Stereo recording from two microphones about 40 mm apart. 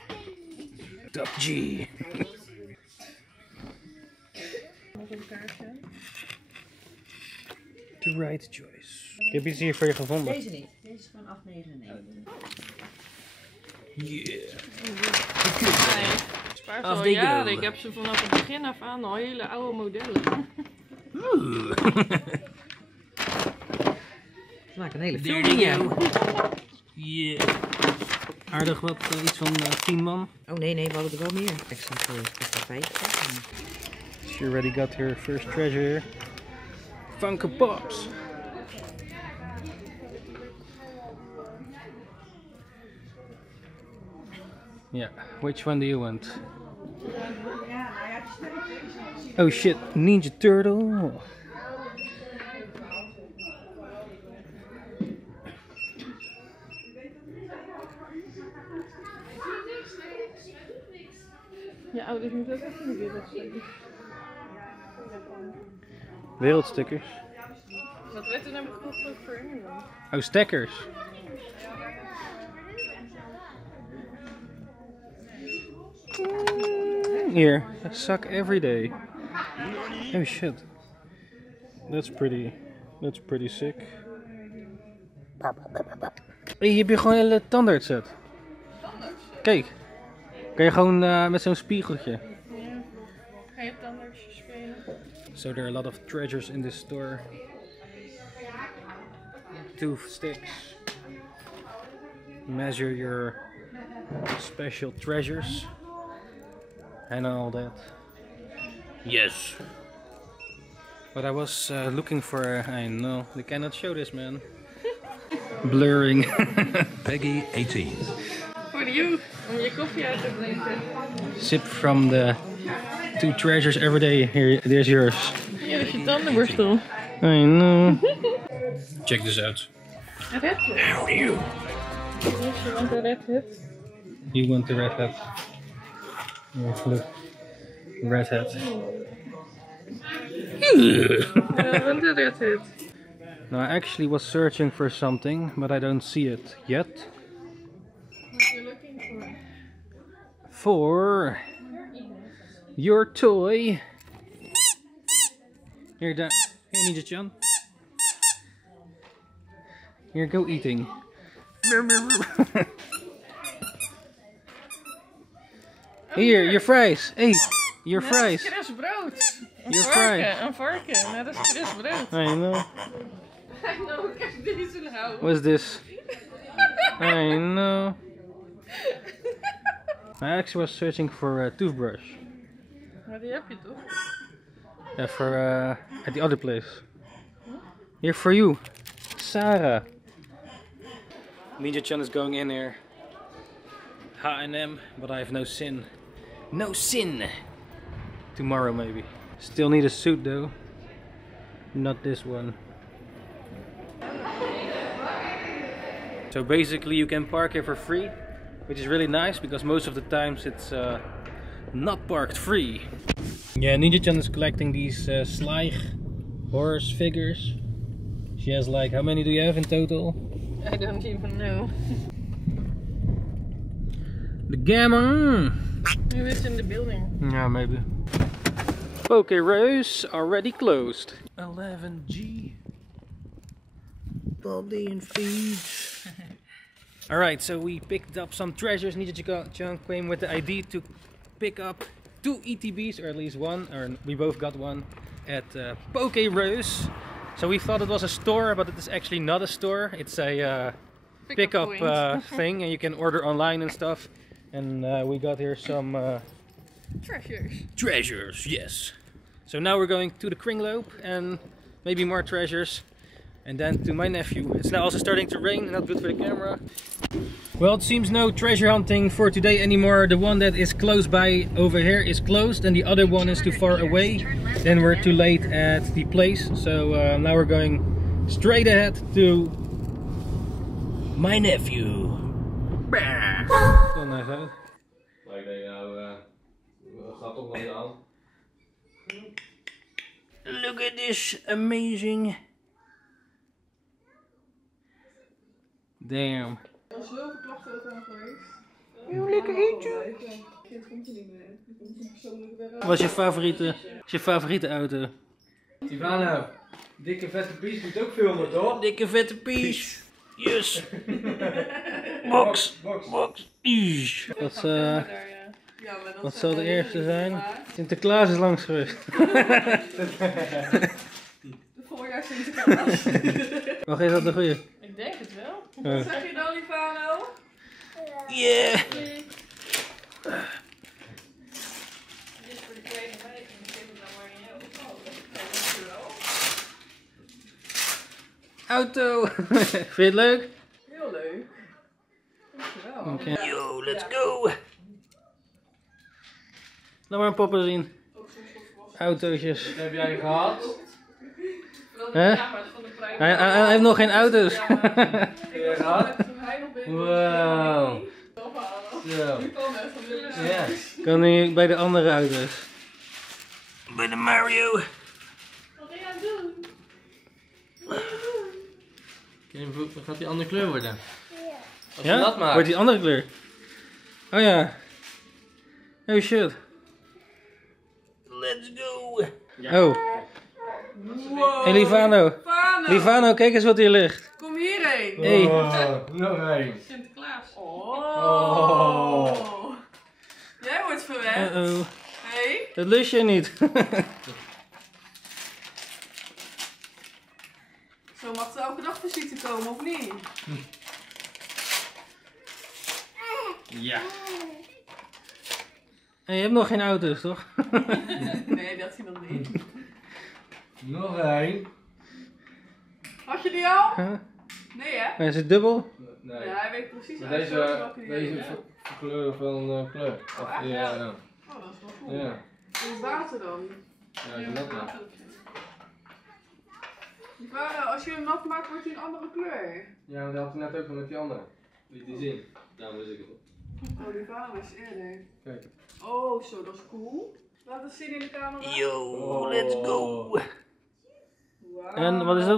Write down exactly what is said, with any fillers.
Duck G. The right choice. Ik heb iets hier voor je gevonden. Deze niet. Deze is van acht negenennegentig. Yeah. Spaart al jaren. Ik heb ze vanaf het begin af aan al hele oude modellen. Ze maken een hele film hier. Yeah. Aardig wat, uh, iets van uh, tien man. Oh nee, nee, we hadden er wel meer. Extra voor vijf. She already got her first treasure. Funko Pops. Yeah, which one do you want? Oh shit, Ninja Turtle. Ja, ouders moeten ook even een wereldstukkers. Wereldstukkers? Wat wij toen hebben gekocht ook voor Engeland. Oh, stekkers. Here, I suck every day. Oh shit. That's pretty, that's pretty sick. Hey, hier heb je gewoon een hele tandarts set. Kijk. Kan je gewoon uh, met zo'n spiegeltje. Ja. Ga je tandartsje spelen. So there are a lot of treasures in this store. Tooth sticks. Measure your special treasures. And all that. Yes. But I was uh, looking for, I know, they cannot show this, man. Blurring. Peggy eighteen. For you, om je koffie uit te drinken. Sip from the two treasures every day. Here, there's yours. Ja, dat is je tandenborstel. I know. Check this out. A red hat. How are you? Yes, you want a red hat? You want the red hat. Oh, look. Red hat. I want the red hat. No, I actually was searching for something, but I don't see it yet. What are you looking for? For your toy. Here, da here, Ninja-chan. Here, go eating. Hier, je fries. Hey, your fries. Dat is Chris brood. Een your varken, een varken. Net als Chris brood. I know. I know, ik heb deze nou. What's this? I know. I actually was searching for a toothbrush. Maar die heb je toch? Yeah, for uh, at the other place. Huh? Here for you, Sarah. Ninja-chan is going in here. H and M, but I have no sin. No sin! Tomorrow maybe. Still need a suit though. Not this one. So basically you can park here for free, which is really nice because most of the times it's uh, not parked free. Yeah, Ninja-chan is collecting these uh, Slig horse figures. She has like, how many do you have in total? I don't even know. The Gamma! Maybe it's in the building. Yeah, maybe. Poke Rose already closed. eleven G. Bobby and Feeds. Alright, so we picked up some treasures. Ninja Junk came with the idea to pick up two E T Bs, or at least one, or we both got one at uh, Pokereus. So we thought it was a store, but it is actually not a store. It's a uh, pickup pick uh, thing, and you can order online and stuff. And uh, we got here some uh, treasures. Treasures, yes. So now we're going to the Kringloop and maybe more treasures. And then to my nephew. It's now also starting to rain, not good for the camera. Well, it seems no treasure hunting for today anymore. The one that is close by over here is closed, and the other one is too far away. Then we're too late at the place. So uh, now we're going straight ahead to my nephew. Wel nice uit. Maar ik denk nou, uh, gaat toch nog niet aan. Look at this amazing. Damn. Er is zoveel klachten over aan geweest. Heel lekker eentje. Ik komt er niet meer. Wat is je favoriete, is je favoriete auto? Ivano, dikke vette pies moet ook filmen, toch? Dikke vette pies. Yes. Box. Box. Box. Wat, uh, wat zal de eerste zijn? Sinterklaas is langs geweest. De voorjaar Sinterklaas. Wacht, is dat de goeie? Ik denk het wel. Wat zeg je dan, Ivano? Yeah! Dit is voor de tweede week en ik geef het dan maar in jou. Auto! Vind je het leuk? Heel leuk. Dankjewel. Okay. Yo, let's go! Laat maar een poppen zien. Autootjes. Heb jij gehad? Huh? Hij, hij, hij heeft nog geen auto's. Wow. Zo. Ja. Kan nu bij de andere auto's. Bij de Mario. Wat ben je aan het doen? Wat ben je aan het doen? Gaat die andere kleur worden? Als ja? Je dat maakt. Wordt die andere kleur? Oh ja. Oh shit. Let's go. Oh. Wow. Hey Livano. Livano, kijk eens wat hier ligt. Kom hierheen. Hey. Oh, nog een. Sinterklaas. Oh. Oh. Jij wordt verwend. Uh oh. Hey. Dat lust je niet. Zo mag er elke dag visite komen, of niet? Ja. En je hebt nog geen auto's, toch? Nee, dat zie je nog niet. Nog één. Had je die al? Huh? Nee hè? Maar is het dubbel? Nee. Ja, hij weet precies uit deze, welke die deze kleur van uh, kleur. Oh, echt? Ja, ja. Oh, dat is wel cool. Ja. Hoe is water dan? Ja, is nat maakt. Als je hem nat maakt, wordt hij een andere kleur. Ja, maar dat had hij net ook met die andere. Liet die zien. Daarom wist ik het op. Oh, die vader is eerder. Kijk. Oh, zo, dat is cool. Laat het zien in de camera. Yo, let's go. Wow. En wat is dat?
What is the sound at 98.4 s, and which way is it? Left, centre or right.
Music, centre.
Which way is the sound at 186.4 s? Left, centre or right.
Centre.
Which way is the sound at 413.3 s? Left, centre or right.
Centre.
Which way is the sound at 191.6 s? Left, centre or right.
Centre.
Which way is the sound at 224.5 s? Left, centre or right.
Centre.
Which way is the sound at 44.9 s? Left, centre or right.
Centre.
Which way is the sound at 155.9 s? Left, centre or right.
Centre.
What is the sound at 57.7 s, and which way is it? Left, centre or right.
Children playing, centre.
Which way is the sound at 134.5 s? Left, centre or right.
Centre.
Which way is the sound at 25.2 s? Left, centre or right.
Centre.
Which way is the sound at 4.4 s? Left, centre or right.
Centre.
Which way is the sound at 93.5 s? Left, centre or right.
Centre.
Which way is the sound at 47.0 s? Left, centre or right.
Centre.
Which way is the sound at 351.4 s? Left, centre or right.
Centre.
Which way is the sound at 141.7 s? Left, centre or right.
Centre.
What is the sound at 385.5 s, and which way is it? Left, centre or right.
Speech, centre.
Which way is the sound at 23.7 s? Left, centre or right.
Left.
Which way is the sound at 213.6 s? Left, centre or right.
Left.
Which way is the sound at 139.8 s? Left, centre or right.
Centre.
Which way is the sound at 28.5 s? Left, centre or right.
Centre.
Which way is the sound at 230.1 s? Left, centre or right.
Centre.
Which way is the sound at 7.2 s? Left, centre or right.
Centre.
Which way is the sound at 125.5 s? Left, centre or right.
Centre.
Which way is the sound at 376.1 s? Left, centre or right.
Centre.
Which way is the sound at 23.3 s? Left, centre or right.
Left.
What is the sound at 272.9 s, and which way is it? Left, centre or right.
Speech, centre.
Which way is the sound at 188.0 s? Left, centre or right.
Centre.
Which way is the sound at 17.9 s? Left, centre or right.
Centre.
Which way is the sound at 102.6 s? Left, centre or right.
Centre.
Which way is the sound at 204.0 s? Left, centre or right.
Centre.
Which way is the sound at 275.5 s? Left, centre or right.
Left.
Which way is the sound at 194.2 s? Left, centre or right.
Centre.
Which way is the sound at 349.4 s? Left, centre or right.
Centre.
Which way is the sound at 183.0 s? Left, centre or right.
Centre.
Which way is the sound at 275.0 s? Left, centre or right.
Centre.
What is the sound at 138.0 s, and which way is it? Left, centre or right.
Speech, centre.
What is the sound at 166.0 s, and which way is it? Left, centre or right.
Goose, centre.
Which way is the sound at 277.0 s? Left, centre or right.
Left.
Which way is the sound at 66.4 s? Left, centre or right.
Centre.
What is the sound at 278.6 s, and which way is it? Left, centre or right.
Speech, left.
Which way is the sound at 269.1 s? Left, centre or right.
Centre.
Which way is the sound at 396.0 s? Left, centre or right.
Centre.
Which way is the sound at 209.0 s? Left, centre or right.
Left.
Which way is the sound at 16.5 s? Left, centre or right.
Centre.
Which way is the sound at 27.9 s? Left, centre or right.
Centre.